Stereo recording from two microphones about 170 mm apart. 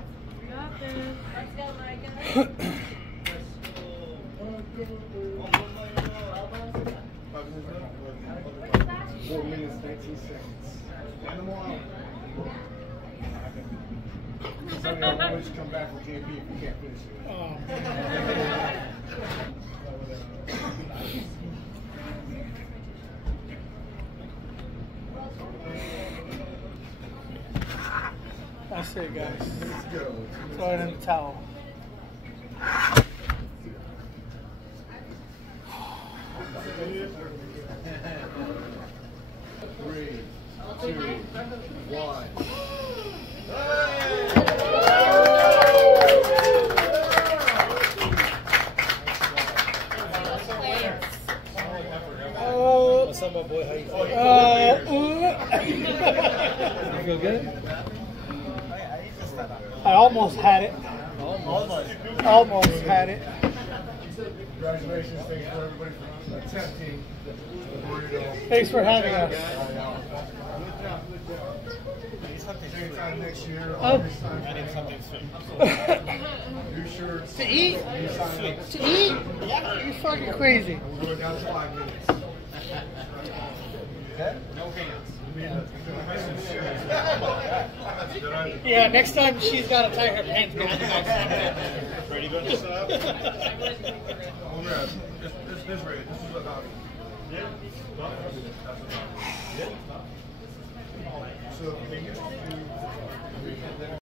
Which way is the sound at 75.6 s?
15° right (ahead or behind).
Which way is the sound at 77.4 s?
20° right (ahead or behind).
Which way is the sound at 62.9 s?
15° right (ahead or behind).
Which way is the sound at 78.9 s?
20° right (ahead or behind).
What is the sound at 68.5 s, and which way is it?
Speech, 15° right (ahead or behind).